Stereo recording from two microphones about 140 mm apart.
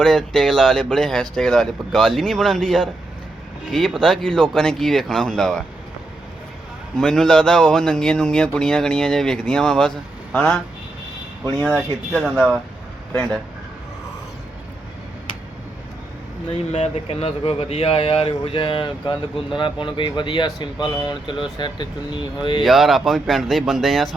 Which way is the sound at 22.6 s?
Centre (ahead or behind).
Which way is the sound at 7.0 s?
5° left (ahead or behind).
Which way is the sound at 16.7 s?
50° left (ahead or behind).